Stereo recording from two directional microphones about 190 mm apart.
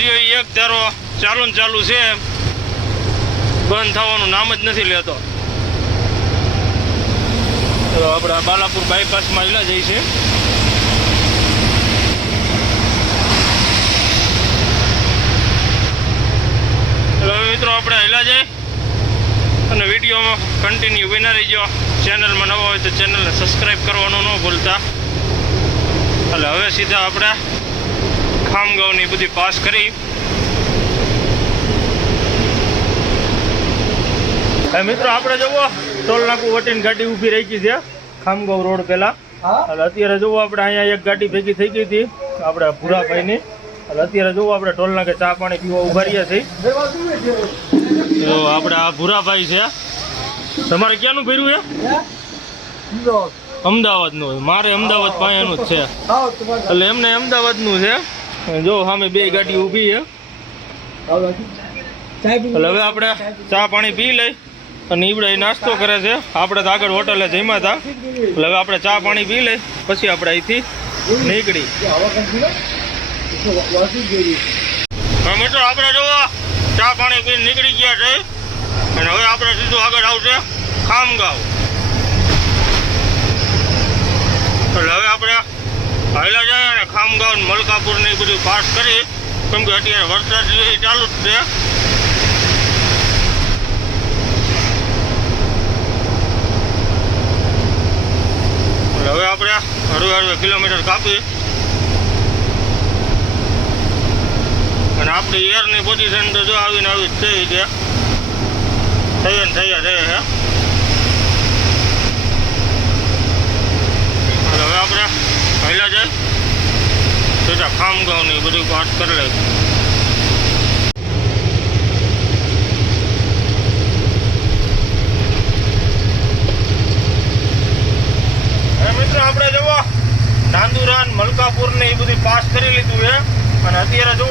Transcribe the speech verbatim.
એક ધારો ચાલુ ને ચાલુ છે, બંધ થવાનું નામ જ નથી લેતો. તો આપણે બાલાપુર બાયપાસમાં એલા જઈ છે. હવે મિત્રો આપણે હેલા જાય અને વિડીયોમાં કન્ટિન્યુ બના રહીજો. ચેનલમાં નવા હોય તો ચેનલને સબસ્ક્રાઈબ કરવાનું ન ભૂલતા. એટલે હવે સીધા આપણે ખામગાંવની બધી પાસ કરી. હવે મિત્રો આપણે જુઓ ટોલ નાકું વટીને ગાડી ઊભી રહી ગઈ છે ખામગાંવ રોડ પહેલાં. એટલે અત્યારે જુઓ આપણે અહીંયા એક ગાડી ભેગી થઈ ગઈ હતી આપણે ભૂરાભાઈની. એટલે અત્યારે જુઓ આપણે ટોલ નાકે ચા પાણી પીવા ઉભા રહ્યા છીએ. તો આપણે આ ભૂરાભાઈ છે. તમારે ક્યાંનું ભર્યું છે? અમદાવાદનું. મારે અમદાવાદ પાયાનું જ છે, એટલે એમને અમદાવાદનું છે. જો સામે બે ગાડી ઊભી છે. એટલે હવે આપણે ચા પાણી પી લઈ અને ઈવડે નાસ્તો કરે છે. આપણે તો આગળ હોટલે જમ્યા હતા. એટલે હવે આપણે ચા પાણી પી લઈ પછી આપણે અહીંથી નીકળી. હા મિત્રો આપણે જોવો ચા પાણી પીને નીકળી ગયા છે અને હવે આપણે સીધું આગળ આવશે ખામગાંવ. એટલે હવે આપણે હાઈલા જાય અને ખામગાંવ મલકાપુર ને બધું પાસ કરી, કેમ કે અત્યારે વરસાદ ચાલુ જ છે. હવે આપણે હળવે હળવે કિલોમીટર કાપી અને આપણી એરની પોઝિશન તો જો આવીને આવી જ થઈ છે. થઈ ને થયા રહે છે. હવે આપણે પહેલા જાય સીધા ખામગાંવની બધું પાસ કરી લઈએ. મિત્રો આપણે જુઓ નાંદુરા મલકાપુર ને એ બધી પાસ કરી લીધું છે અને અત્યારે જુઓ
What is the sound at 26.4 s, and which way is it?
Speech, centre (ahead or behind).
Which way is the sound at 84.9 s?
Centre (ahead or behind).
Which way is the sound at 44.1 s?
10° left (ahead or behind).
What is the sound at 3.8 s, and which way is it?
Speech, centre (ahead or behind).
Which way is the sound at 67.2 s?
Centre (ahead or behind).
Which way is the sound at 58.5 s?
10° right (ahead or behind).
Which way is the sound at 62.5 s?
15° right (ahead or behind).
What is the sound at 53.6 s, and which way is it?
Speech, 30° left (ahead or behind).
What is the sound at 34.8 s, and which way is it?
Speech, 5° left (ahead or behind).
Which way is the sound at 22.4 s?
Centre (ahead or behind).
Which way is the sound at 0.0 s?
Centre (ahead or behind).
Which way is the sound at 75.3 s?
Centre (ahead or behind).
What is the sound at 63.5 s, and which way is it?
Speech, 10° left (ahead or behind).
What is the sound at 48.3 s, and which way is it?
Speech, 35° left (ahead or behind).